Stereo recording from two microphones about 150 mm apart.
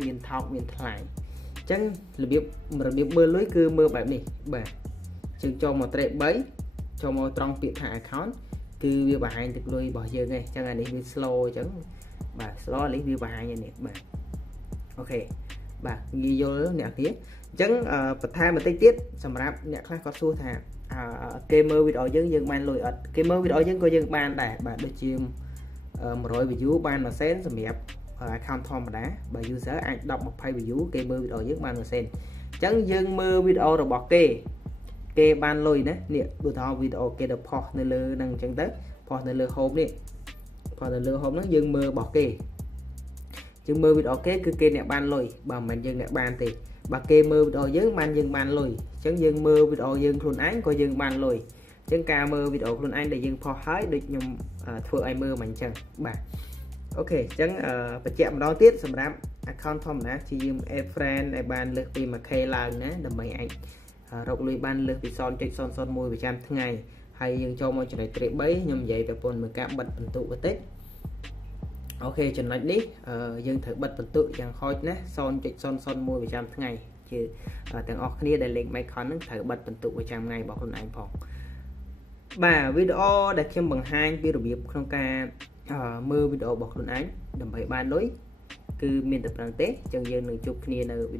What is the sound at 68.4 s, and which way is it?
Speech, 25° left (ahead or behind).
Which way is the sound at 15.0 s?
15° left (ahead or behind).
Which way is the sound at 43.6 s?
20° left (ahead or behind).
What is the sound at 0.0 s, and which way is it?
Speech, 5° left (ahead or behind).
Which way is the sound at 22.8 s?
5° left (ahead or behind).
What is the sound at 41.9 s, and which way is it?
Speech, 20° left (ahead or behind).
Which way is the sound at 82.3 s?
20° left (ahead or behind).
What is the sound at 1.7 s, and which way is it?
Speech, 25° left (ahead or behind).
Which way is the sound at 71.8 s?
30° left (ahead or behind).